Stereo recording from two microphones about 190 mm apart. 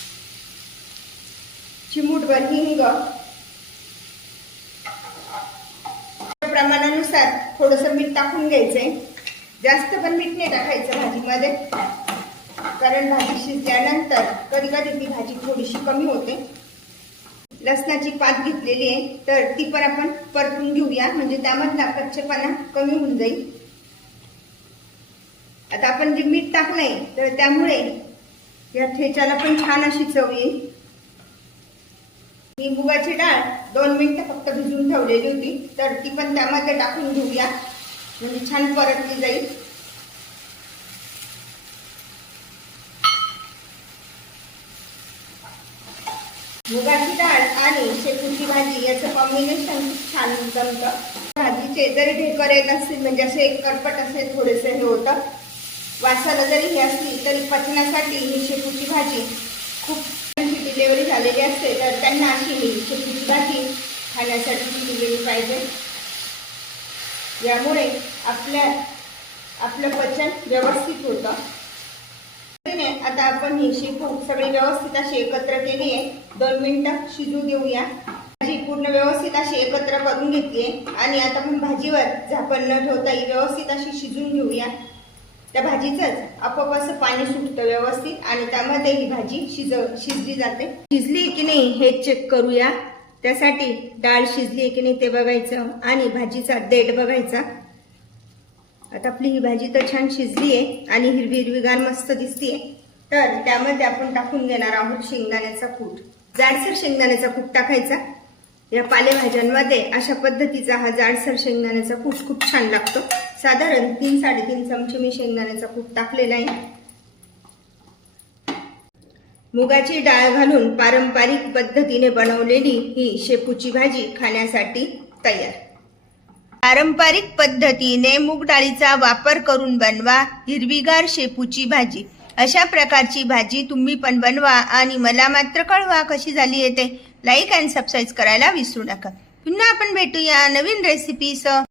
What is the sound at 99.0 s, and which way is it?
A woman's voice, 55° left (ahead or behind).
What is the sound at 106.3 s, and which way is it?
A woman's voice, 70° left (ahead or behind).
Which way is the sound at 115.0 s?
65° left (ahead or behind).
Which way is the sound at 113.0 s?
70° left (ahead or behind).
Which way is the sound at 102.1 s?
65° left (ahead or behind).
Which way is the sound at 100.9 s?
60° left (ahead or behind).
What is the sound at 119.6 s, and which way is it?
A woman's voice, 55° left (ahead or behind).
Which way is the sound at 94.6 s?
60° left (ahead or behind).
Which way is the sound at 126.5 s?
Centre (ahead or behind).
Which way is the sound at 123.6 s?
60° left (ahead or behind).